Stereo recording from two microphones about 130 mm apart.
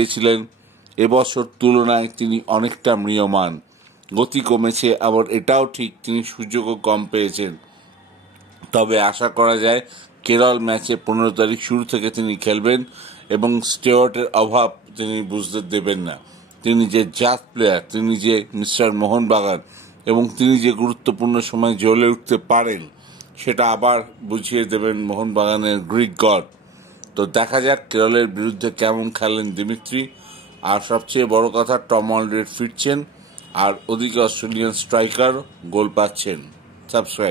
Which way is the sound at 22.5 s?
70° right (ahead or behind).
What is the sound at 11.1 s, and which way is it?
Speech, 25° right (ahead or behind).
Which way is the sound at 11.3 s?
40° right (ahead or behind).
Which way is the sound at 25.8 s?
40° right (ahead or behind).